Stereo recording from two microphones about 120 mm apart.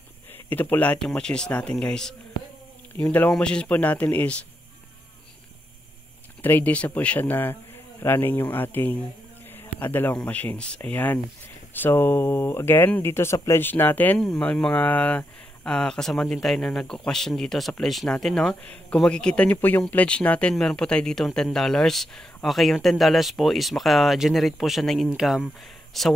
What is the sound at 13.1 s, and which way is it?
Speech, 20° left (ahead or behind).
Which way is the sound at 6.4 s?
15° left (ahead or behind).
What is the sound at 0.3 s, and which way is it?
Speech, 15° left (ahead or behind).